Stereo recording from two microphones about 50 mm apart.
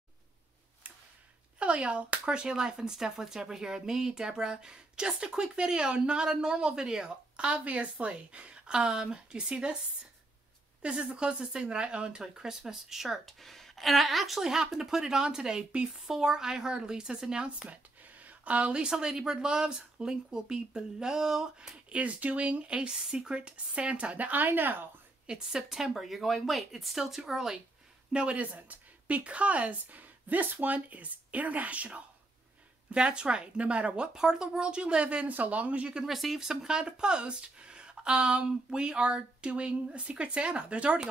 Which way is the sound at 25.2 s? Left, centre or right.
Centre.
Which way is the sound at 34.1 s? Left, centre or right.
Centre.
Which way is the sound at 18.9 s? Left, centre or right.
Centre.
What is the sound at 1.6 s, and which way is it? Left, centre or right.
Speech, right.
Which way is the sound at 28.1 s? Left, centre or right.
Right.